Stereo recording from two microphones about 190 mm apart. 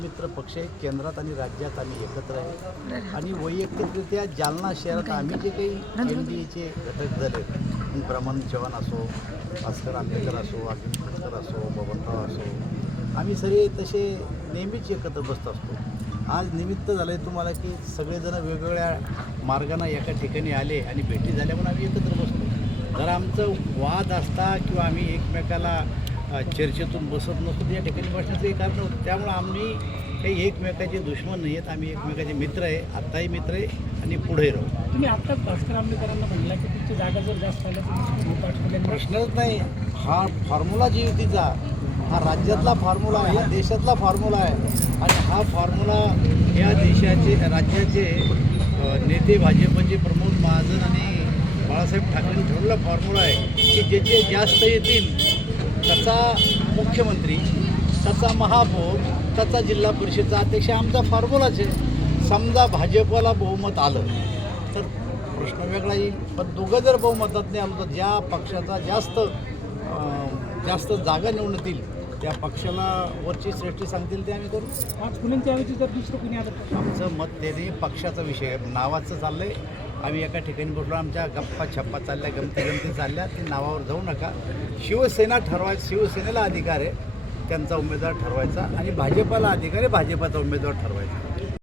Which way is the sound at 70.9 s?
30° right (ahead or behind).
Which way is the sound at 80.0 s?
30° left (ahead or behind).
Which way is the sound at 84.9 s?
30° right (ahead or behind).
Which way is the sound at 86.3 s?
10° right (ahead or behind).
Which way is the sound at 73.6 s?
35° right (ahead or behind).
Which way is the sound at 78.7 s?
25° right (ahead or behind).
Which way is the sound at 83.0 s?
25° right (ahead or behind).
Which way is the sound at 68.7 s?
35° right (ahead or behind).